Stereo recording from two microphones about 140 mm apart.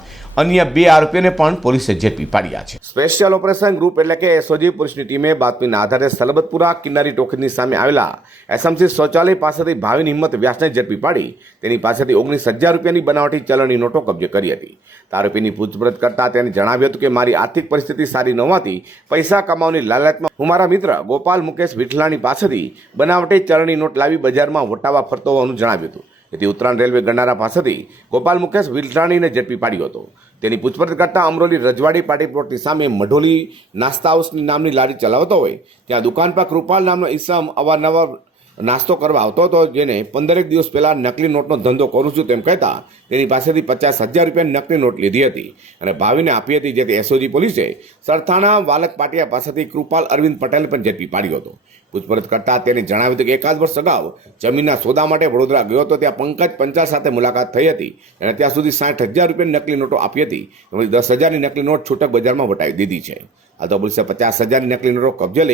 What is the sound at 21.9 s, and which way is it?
A man's voice, 15° right (ahead or behind).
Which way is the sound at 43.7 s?
50° right (ahead or behind).